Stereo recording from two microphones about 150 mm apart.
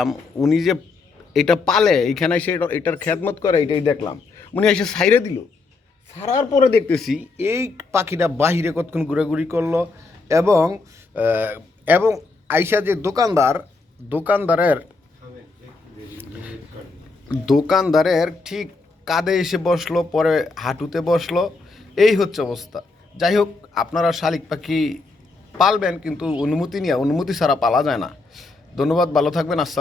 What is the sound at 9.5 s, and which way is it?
Speech, 20° right (ahead or behind).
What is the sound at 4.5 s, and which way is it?
Speech, 5° left (ahead or behind).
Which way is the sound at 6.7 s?
10° left (ahead or behind).